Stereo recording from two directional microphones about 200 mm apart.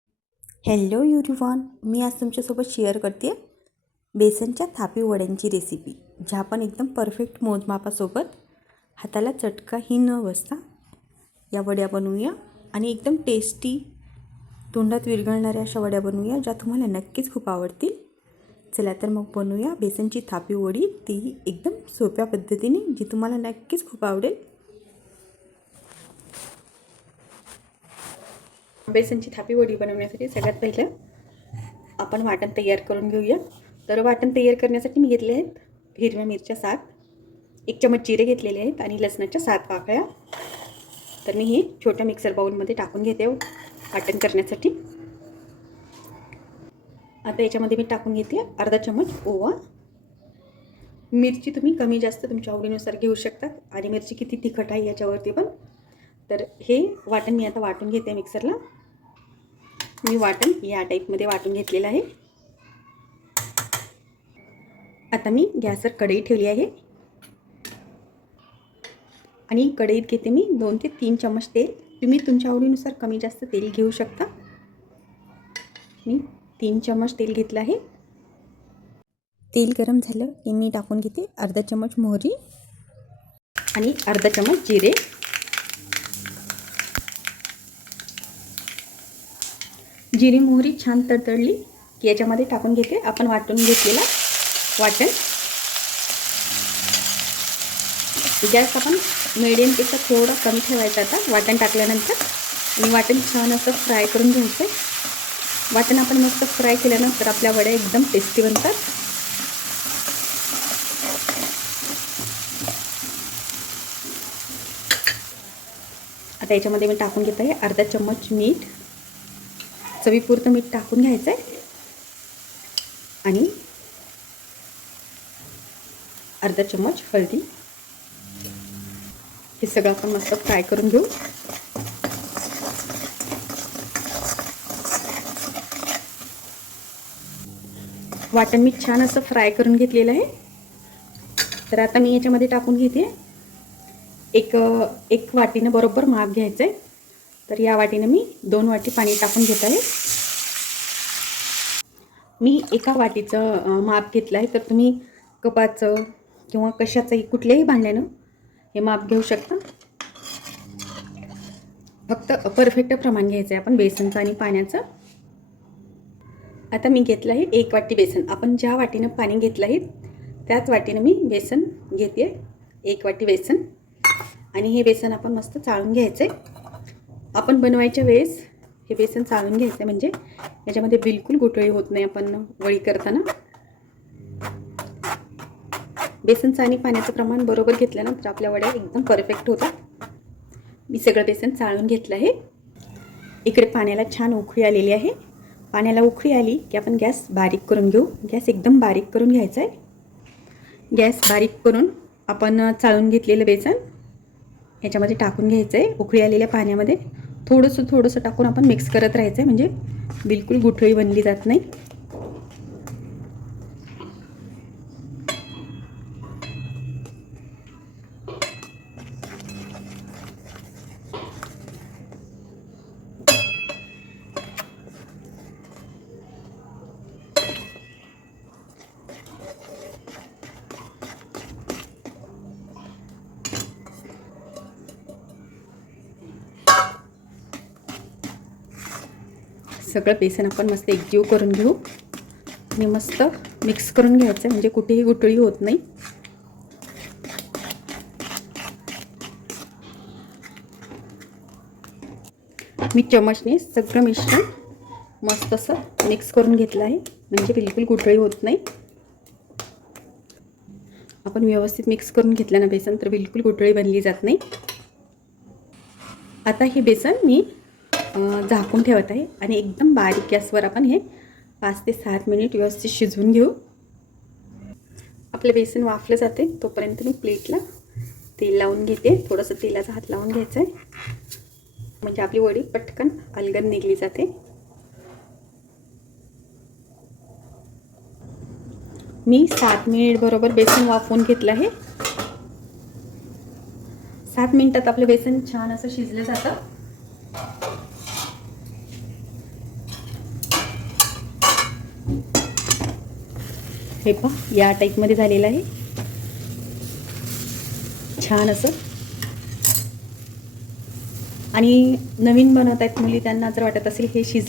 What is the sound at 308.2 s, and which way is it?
A woman's voice, 35° left (ahead or behind).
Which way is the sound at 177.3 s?
45° left (ahead or behind).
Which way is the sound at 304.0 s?
35° left (ahead or behind).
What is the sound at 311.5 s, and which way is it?
A woman's voice, 35° left (ahead or behind).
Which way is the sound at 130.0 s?
40° left (ahead or behind).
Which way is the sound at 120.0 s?
45° left (ahead or behind).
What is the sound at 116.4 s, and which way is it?
Speech, 35° left (ahead or behind).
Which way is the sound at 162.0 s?
40° left (ahead or behind).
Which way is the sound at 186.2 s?
45° left (ahead or behind).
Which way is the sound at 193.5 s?
35° left (ahead or behind).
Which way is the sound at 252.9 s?
45° left (ahead or behind).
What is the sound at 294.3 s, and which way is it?
A woman's voice, 40° left (ahead or behind).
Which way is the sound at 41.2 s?
40° left (ahead or behind).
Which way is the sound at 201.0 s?
45° left (ahead or behind).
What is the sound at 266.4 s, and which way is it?
A woman's voice, 45° left (ahead or behind).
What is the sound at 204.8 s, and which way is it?
A woman's voice, 45° left (ahead or behind).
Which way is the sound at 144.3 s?
35° left (ahead or behind).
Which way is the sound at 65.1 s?
40° left (ahead or behind).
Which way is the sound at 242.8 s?
45° left (ahead or behind).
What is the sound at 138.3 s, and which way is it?
Speech, 40° left (ahead or behind).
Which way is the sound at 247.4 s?
5° right (ahead or behind).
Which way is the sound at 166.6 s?
45° left (ahead or behind).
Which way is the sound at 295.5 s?
55° left (ahead or behind).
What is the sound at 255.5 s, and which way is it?
A woman's voice, 45° left (ahead or behind).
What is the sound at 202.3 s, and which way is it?
A woman's voice, 45° left (ahead or behind).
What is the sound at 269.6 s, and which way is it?
Speech, 40° left (ahead or behind).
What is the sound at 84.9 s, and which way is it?
Crumpling, 5° right (ahead or behind).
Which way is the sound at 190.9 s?
40° left (ahead or behind).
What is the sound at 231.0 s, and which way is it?
Beatboxing, centre (ahead or behind).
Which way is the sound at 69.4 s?
40° left (ahead or behind).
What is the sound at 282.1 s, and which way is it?
Speech, 40° left (ahead or behind).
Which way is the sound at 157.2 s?
35° left (ahead or behind).